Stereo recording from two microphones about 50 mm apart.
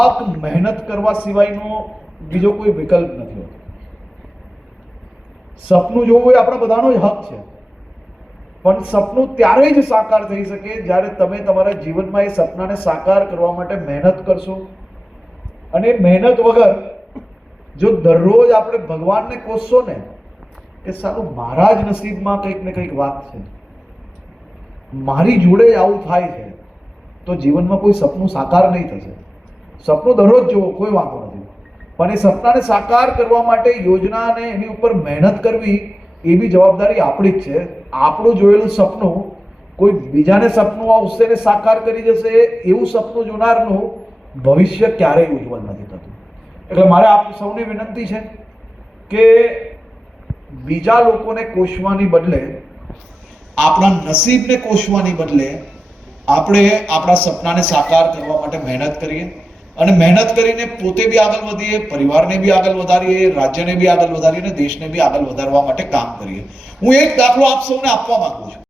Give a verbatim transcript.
મહેનત કરવા સિવાયનો બીજો કોઈ વિકલ્પ નથી હોતો. સપનું જોવું એ આપણા બધાનો જ હક છે, પણ સપનું ત્યારે જ સાકાર થઈ શકે જ્યારે તમે તમારા જીવનમાં એ સપનાને સાકાર કરવા માટે મહેનત કરશો. અને મહેનત વગર જો દરરોજ આપણે ભગવાનને કોસશો ને કે સાલું મારા જ નસીબમાં કંઈક ને કંઈક વાત છે, મારી જોડે આવું થાય છે, તો જીવનમાં કોઈ સપનું સાકાર નહીં થશે. સપનું દરરોજ જુઓ, કોઈ વાંધો નથી, પણ એ સપનાને સાકાર કરવા માટે યોજના અને એની ઉપર મહેનત કરવી એ બી જવાબદારી આપણી જ છે. આપણું જોયેલું સપનું કોઈ બીજાને સપનું આવશે ને સાકાર કરી જશે એવું સપનું જોનારનું ભવિષ્ય ક્યારેય ઉજ્જવળ નથી થતું. એટલે મારે આપ સૌની વિનંતી છે કે બીજા લોકોને કોશવાની બદલે, આપણા નસીબને કોશવાની બદલે આપણે આપણા સપનાને સાકાર કરવા માટે મહેનત કરીએ અને મહેનત કરીને પોતે બી આગળ વધીએ, પરિવારને બી આગળ વધારીએ, રાજ્યને બી આગળ વધારીએ અને દેશને બી આગળ વધારવા માટે કામ કરીએ. હું એક દાખલો આપ સૌને આપવા માંગુ છું.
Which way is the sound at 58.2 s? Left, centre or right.
Centre.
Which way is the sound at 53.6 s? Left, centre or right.
Centre.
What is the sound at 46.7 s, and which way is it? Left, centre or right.
A man's voice, centre.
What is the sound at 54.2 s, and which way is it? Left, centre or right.
A man's voice, centre.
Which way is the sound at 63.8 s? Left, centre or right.
Centre.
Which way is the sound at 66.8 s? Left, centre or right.
Right.